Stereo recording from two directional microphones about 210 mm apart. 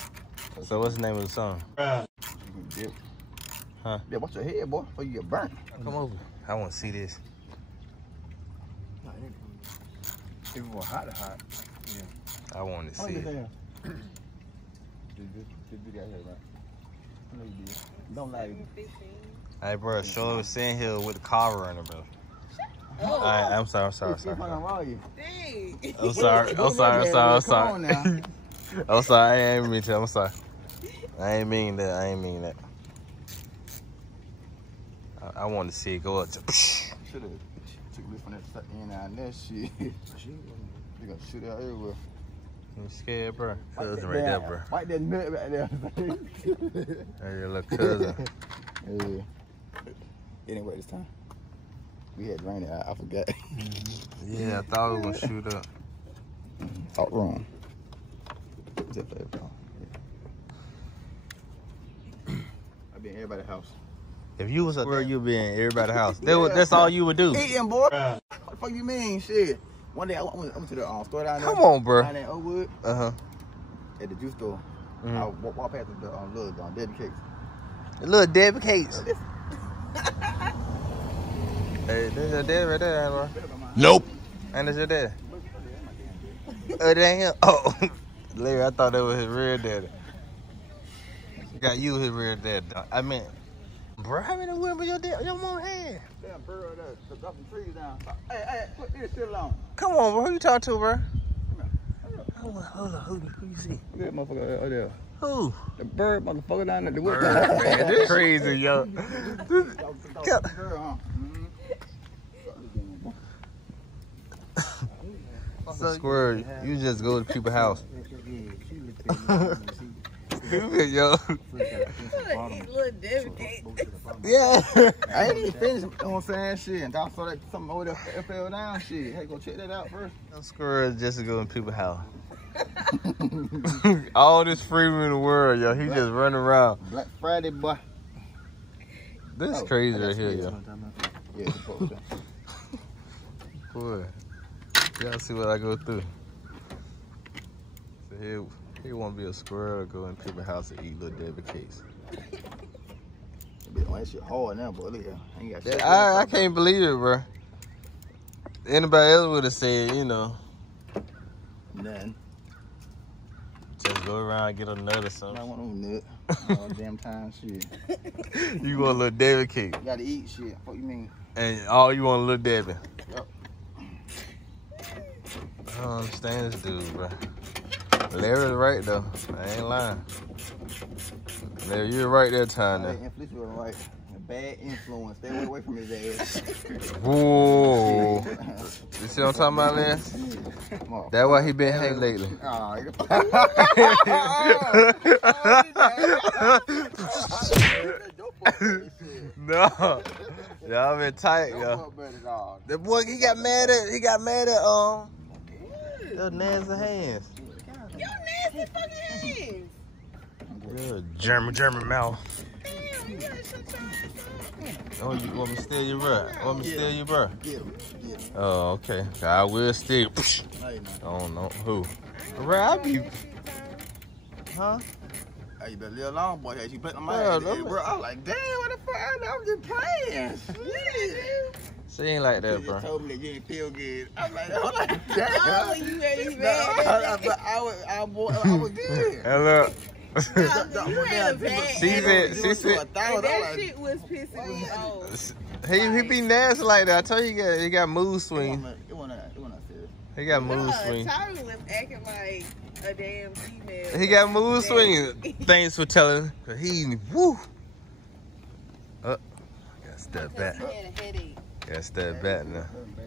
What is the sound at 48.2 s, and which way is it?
Pigeon, 15° right (ahead or behind).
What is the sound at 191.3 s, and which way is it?
A man's voice, 20° left (ahead or behind).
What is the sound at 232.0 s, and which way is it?
Speech, 25° left (ahead or behind).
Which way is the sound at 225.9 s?
5° right (ahead or behind).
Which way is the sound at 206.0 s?
30° left (ahead or behind).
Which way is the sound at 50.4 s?
30° left (ahead or behind).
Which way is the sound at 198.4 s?
15° left (ahead or behind).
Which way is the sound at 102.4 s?
15° left (ahead or behind).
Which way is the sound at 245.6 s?
20° left (ahead or behind).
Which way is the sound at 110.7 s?
Centre (ahead or behind).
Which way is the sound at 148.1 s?
15° left (ahead or behind).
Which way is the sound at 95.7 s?
20° left (ahead or behind).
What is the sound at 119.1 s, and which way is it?
Speech, 35° left (ahead or behind).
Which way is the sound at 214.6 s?
Centre (ahead or behind).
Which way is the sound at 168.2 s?
20° left (ahead or behind).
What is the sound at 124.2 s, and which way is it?
Speech, 30° left (ahead or behind).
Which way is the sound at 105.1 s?
10° left (ahead or behind).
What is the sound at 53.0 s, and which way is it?
Speech, 40° left (ahead or behind).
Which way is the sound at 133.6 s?
20° left (ahead or behind).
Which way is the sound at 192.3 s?
5° left (ahead or behind).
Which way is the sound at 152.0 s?
Centre (ahead or behind).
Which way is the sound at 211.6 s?
15° left (ahead or behind).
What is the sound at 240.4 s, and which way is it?
Speech, centre (ahead or behind).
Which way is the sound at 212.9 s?
Centre (ahead or behind).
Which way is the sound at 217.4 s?
20° right (ahead or behind).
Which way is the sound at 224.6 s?
40° left (ahead or behind).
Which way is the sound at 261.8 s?
15° left (ahead or behind).